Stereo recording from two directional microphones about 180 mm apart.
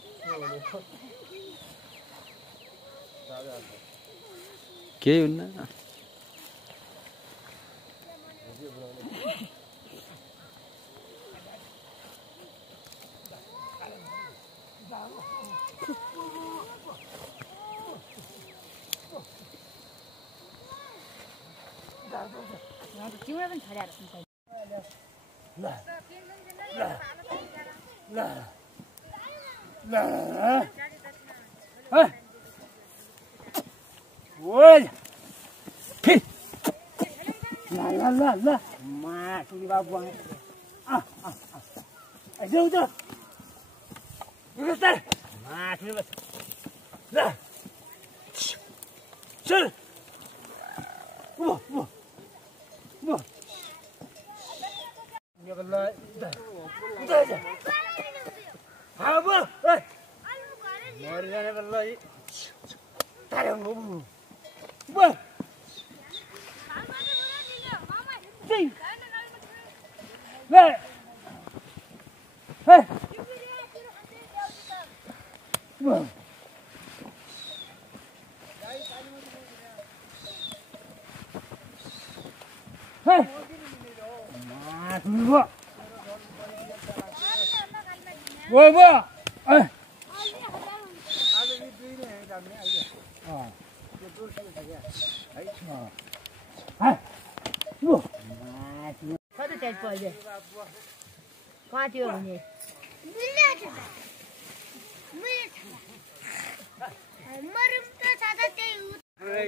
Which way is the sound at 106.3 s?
20° right (ahead or behind).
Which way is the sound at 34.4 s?
10° right (ahead or behind).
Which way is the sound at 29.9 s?
20° right (ahead or behind).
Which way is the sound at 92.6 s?
35° right (ahead or behind).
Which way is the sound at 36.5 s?
10° left (ahead or behind).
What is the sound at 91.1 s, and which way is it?
Owl, 35° right (ahead or behind).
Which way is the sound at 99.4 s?
35° right (ahead or behind).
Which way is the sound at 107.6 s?
55° right (ahead or behind).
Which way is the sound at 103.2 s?
55° right (ahead or behind).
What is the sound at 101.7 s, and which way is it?
Speech, 30° right (ahead or behind).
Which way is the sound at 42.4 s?
20° left (ahead or behind).